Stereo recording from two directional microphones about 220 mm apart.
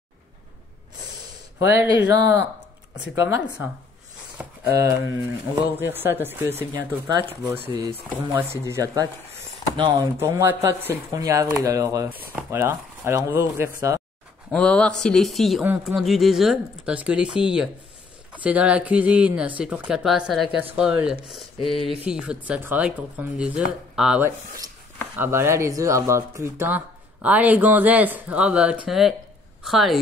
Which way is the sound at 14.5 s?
5° left (ahead or behind).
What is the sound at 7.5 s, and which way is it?
Speech, 25° right (ahead or behind).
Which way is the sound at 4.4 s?
15° right (ahead or behind).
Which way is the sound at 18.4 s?
5° right (ahead or behind).